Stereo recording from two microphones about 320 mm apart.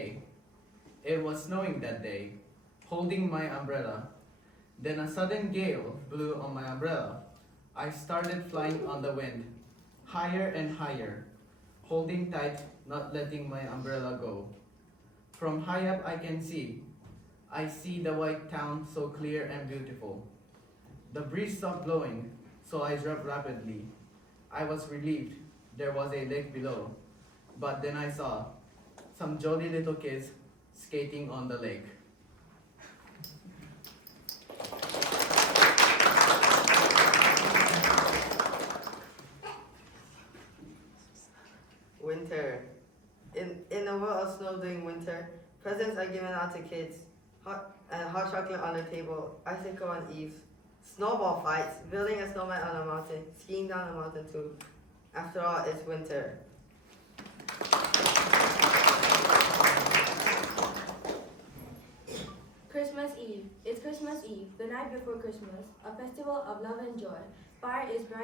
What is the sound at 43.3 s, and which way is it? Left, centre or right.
Speech, centre.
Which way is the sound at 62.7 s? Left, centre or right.
Centre.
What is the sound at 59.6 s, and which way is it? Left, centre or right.
Applause, left.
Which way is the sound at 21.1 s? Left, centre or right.
Centre.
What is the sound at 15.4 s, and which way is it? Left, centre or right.
Speech, centre.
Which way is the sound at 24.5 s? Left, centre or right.
Centre.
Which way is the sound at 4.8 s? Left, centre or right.
Centre.